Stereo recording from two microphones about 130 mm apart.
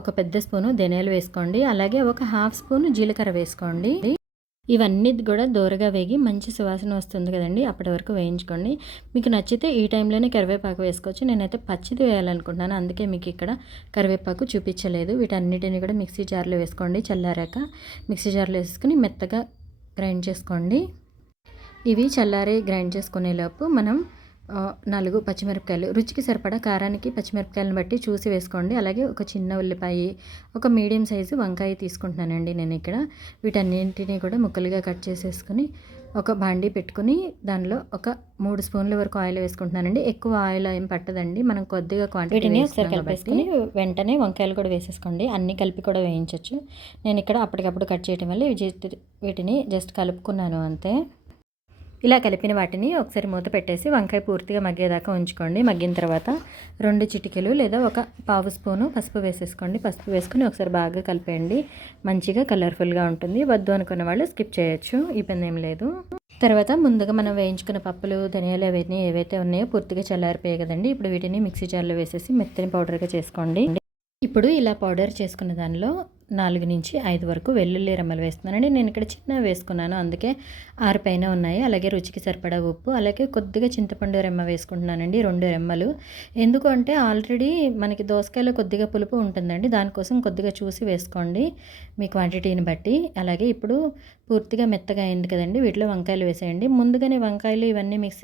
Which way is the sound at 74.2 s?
80° right.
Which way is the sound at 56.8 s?
30° right (ahead or behind).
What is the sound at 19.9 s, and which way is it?
A woman's voice, 35° right (ahead or behind).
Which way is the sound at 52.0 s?
35° right (ahead or behind).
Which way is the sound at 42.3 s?
50° right (ahead or behind).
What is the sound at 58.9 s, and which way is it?
A woman's voice, 30° right (ahead or behind).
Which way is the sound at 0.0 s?
50° right (ahead or behind).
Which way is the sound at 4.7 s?
50° right (ahead or behind).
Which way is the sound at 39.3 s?
30° right (ahead or behind).